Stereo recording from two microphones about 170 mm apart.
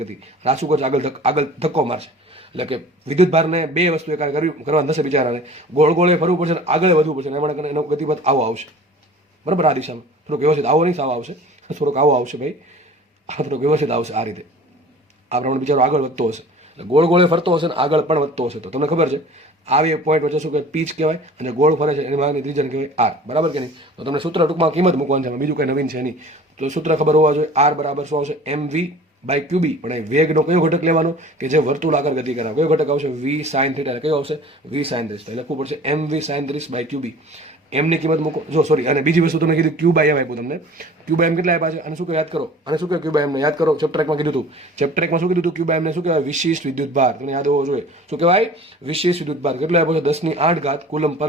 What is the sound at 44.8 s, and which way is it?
A man's voice, 45° right (ahead or behind).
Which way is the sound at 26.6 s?
45° right (ahead or behind).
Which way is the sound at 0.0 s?
40° right (ahead or behind).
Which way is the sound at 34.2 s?
35° right (ahead or behind).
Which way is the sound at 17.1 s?
30° right (ahead or behind).